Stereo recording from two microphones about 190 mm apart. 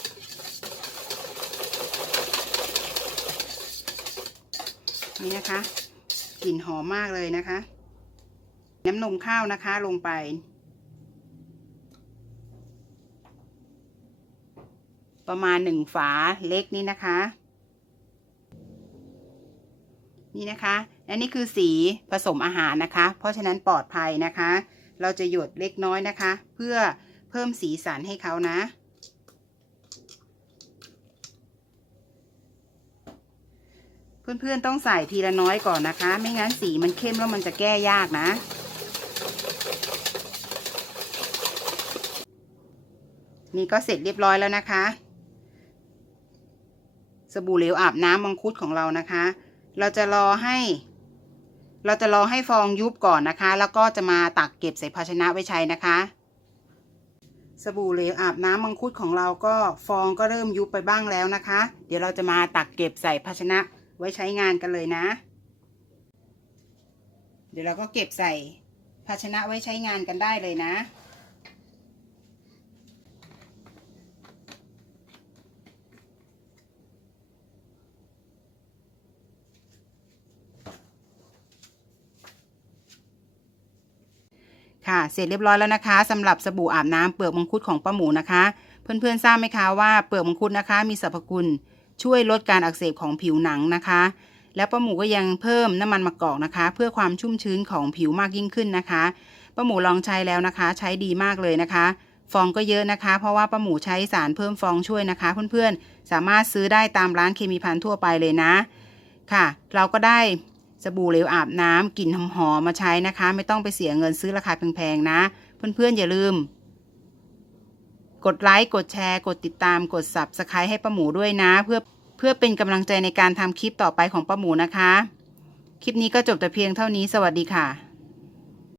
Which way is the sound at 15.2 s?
Centre (ahead or behind).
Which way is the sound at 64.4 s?
5° left (ahead or behind).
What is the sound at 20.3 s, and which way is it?
A woman's voice, centre (ahead or behind).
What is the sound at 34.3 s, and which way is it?
Speech, 5° left (ahead or behind).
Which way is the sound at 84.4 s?
Centre (ahead or behind).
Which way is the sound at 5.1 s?
5° left (ahead or behind).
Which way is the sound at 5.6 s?
10° right (ahead or behind).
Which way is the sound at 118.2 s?
5° right (ahead or behind).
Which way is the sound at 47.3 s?
Centre (ahead or behind).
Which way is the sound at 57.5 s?
15° left (ahead or behind).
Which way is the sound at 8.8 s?
Centre (ahead or behind).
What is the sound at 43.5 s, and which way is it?
Speech, 5° right (ahead or behind).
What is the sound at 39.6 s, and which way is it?
Sewing machine, centre (ahead or behind).